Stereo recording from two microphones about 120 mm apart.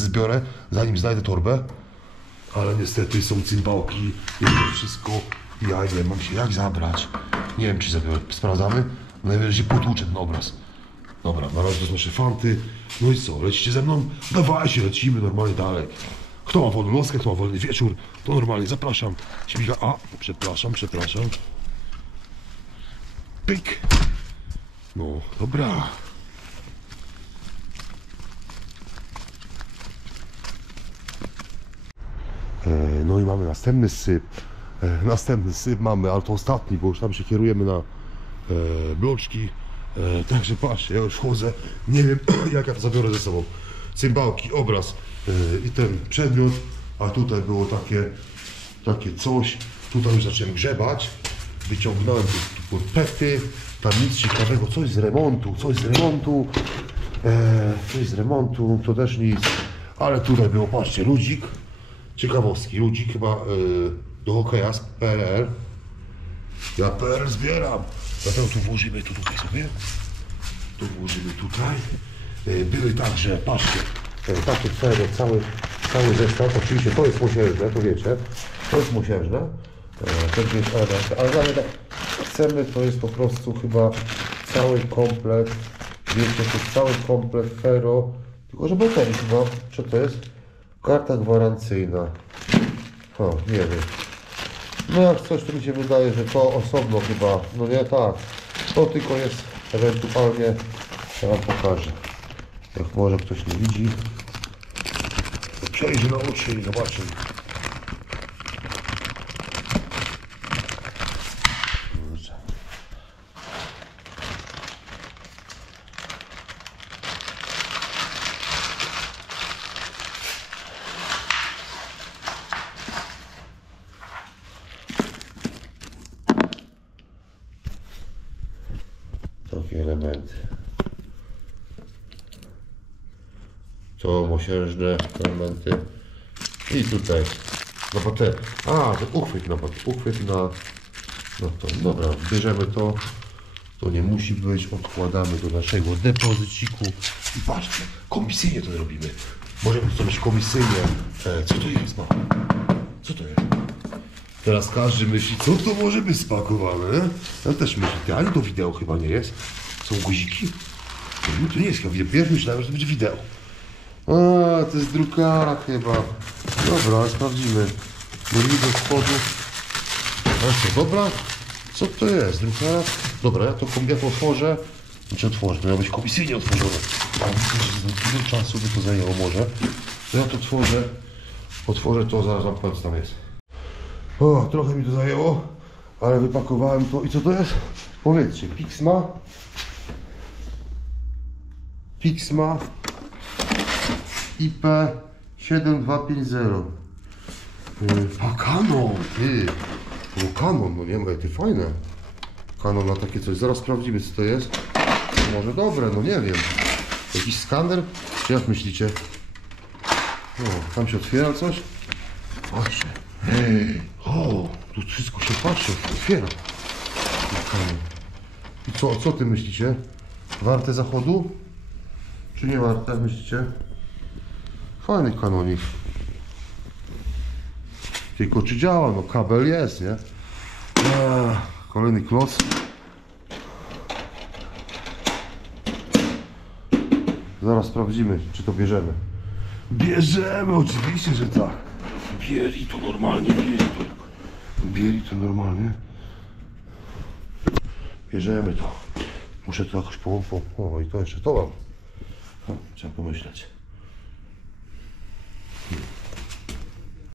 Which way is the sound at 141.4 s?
5° left (ahead or behind).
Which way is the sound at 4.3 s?
Centre (ahead or behind).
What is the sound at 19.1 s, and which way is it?
Speech, 5° left (ahead or behind).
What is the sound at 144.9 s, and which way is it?
Speech, centre (ahead or behind).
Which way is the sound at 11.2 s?
20° left (ahead or behind).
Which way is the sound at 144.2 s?
15° left (ahead or behind).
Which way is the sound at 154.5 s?
20° left (ahead or behind).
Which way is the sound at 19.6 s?
20° left (ahead or behind).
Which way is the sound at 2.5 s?
5° left (ahead or behind).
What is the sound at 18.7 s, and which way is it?
Speech, 25° left (ahead or behind).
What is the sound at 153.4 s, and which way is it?
Music, 5° left (ahead or behind).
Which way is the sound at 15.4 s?
10° left (ahead or behind).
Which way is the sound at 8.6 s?
5° left (ahead or behind).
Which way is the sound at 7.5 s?
15° left (ahead or behind).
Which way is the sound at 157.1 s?
Centre (ahead or behind).